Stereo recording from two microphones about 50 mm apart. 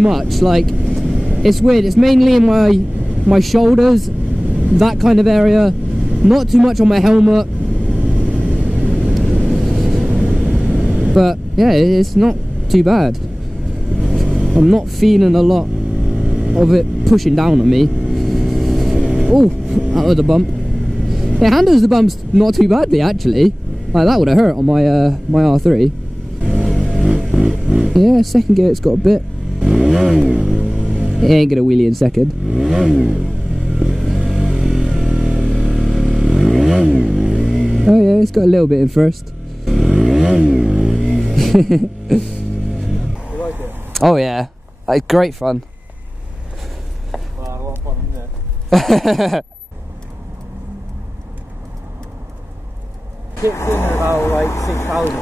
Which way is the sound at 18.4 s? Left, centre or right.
Centre.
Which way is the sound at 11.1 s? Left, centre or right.
Centre.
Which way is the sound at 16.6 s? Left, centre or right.
Centre.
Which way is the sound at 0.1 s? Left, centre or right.
Centre.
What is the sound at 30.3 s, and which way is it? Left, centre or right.
Vehicle, centre.